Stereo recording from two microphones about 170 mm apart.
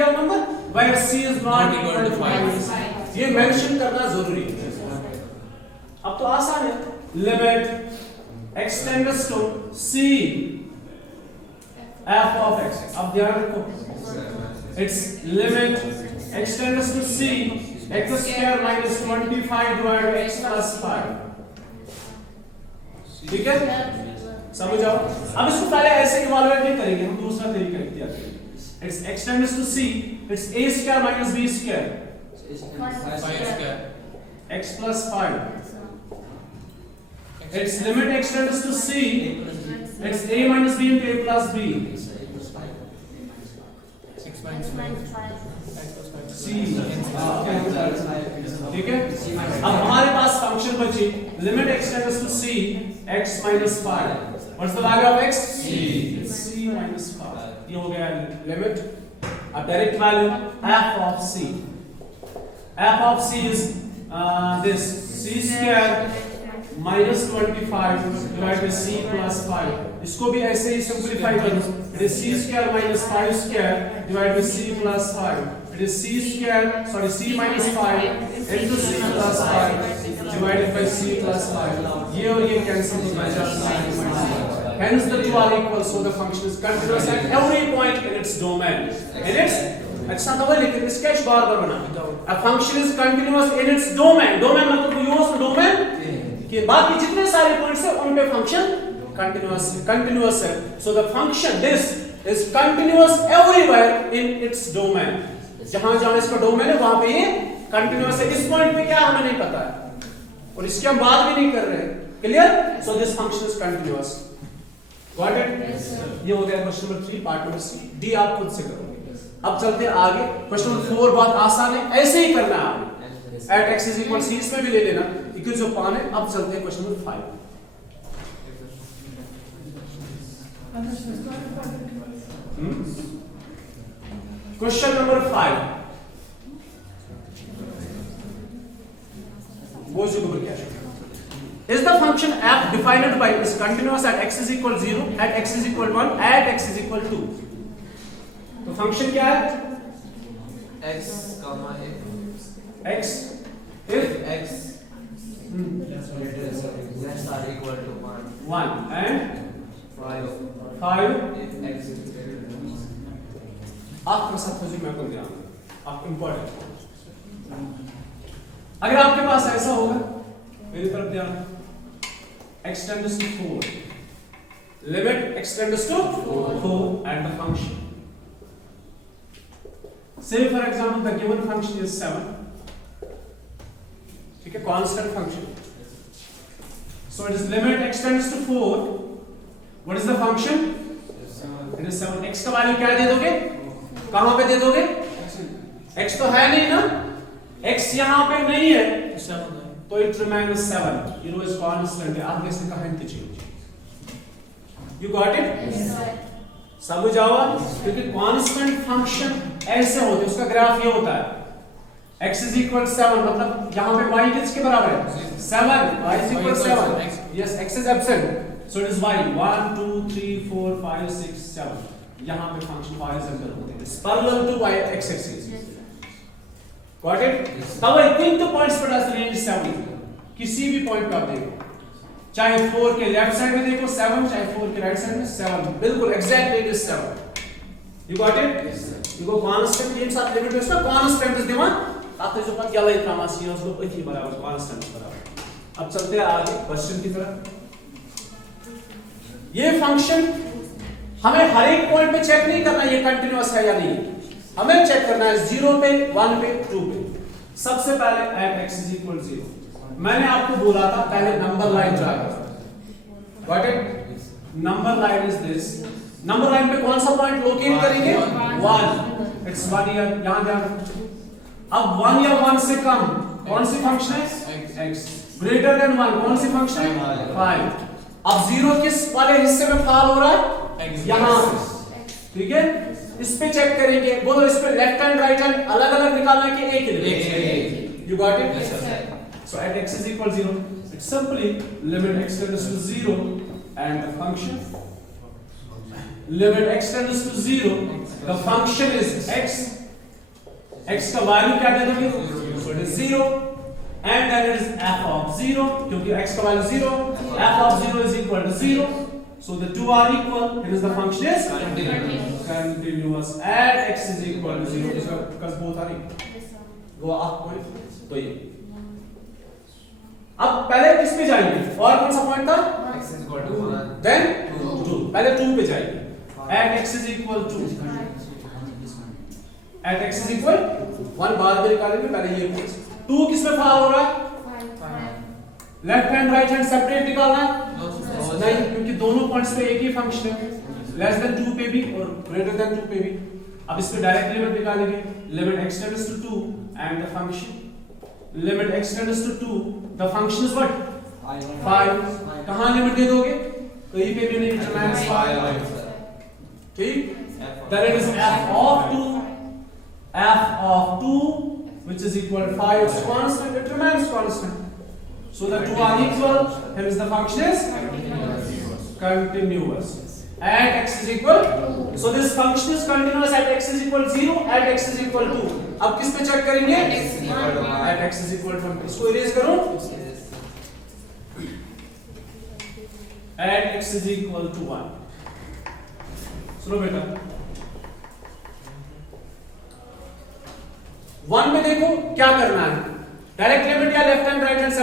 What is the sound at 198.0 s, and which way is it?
Speech, centre (ahead or behind).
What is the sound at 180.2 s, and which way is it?
A man's voice, centre (ahead or behind).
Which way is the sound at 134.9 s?
Centre (ahead or behind).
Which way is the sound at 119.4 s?
20° left (ahead or behind).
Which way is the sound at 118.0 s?
20° left (ahead or behind).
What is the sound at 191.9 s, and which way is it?
Speech, centre (ahead or behind).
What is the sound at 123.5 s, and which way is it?
A man's voice, 20° left (ahead or behind).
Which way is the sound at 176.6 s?
15° left (ahead or behind).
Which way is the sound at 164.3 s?
15° left (ahead or behind).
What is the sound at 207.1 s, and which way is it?
A woman's voice, 15° left (ahead or behind).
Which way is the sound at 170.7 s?
Centre (ahead or behind).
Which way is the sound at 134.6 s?
20° left (ahead or behind).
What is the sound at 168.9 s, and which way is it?
A man's voice, centre (ahead or behind).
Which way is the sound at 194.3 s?
20° left (ahead or behind).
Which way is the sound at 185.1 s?
15° left (ahead or behind).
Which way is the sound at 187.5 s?
Centre (ahead or behind).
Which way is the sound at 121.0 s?
20° left (ahead or behind).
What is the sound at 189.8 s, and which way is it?
Speech, centre (ahead or behind).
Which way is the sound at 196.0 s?
20° left (ahead or behind).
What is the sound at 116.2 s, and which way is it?
A man's voice, 20° left (ahead or behind).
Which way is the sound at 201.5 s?
Centre (ahead or behind).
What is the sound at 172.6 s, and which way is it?
A man's voice, centre (ahead or behind).